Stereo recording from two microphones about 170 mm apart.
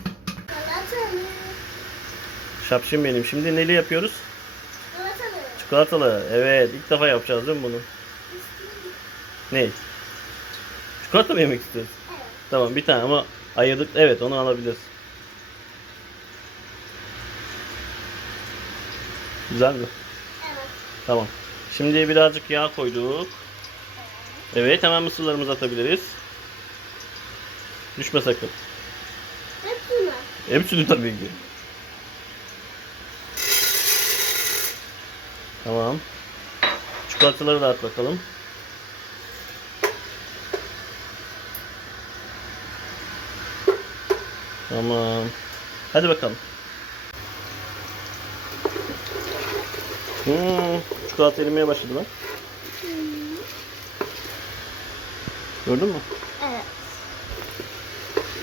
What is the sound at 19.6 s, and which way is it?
Speech, 20° left (ahead or behind).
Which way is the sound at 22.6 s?
5° left (ahead or behind).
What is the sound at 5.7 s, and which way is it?
Speech, 15° left (ahead or behind).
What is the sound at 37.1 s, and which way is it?
Speech, 15° left (ahead or behind).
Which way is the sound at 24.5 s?
5° left (ahead or behind).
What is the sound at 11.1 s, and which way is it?
Speech, 15° left (ahead or behind).